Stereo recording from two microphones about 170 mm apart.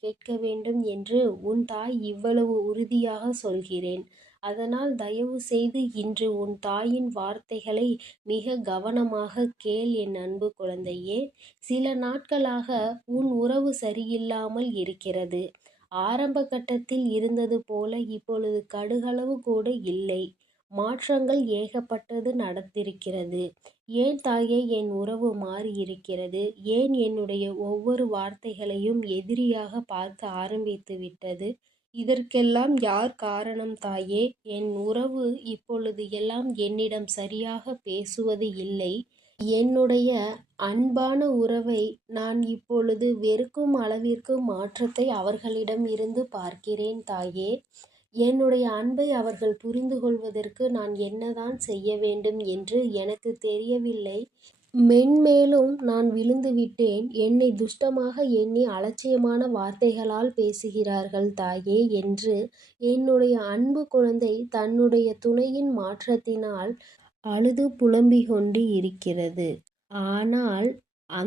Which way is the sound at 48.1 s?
20° right (ahead or behind).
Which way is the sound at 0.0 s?
30° right (ahead or behind).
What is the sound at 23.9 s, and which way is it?
Speech, 30° right (ahead or behind).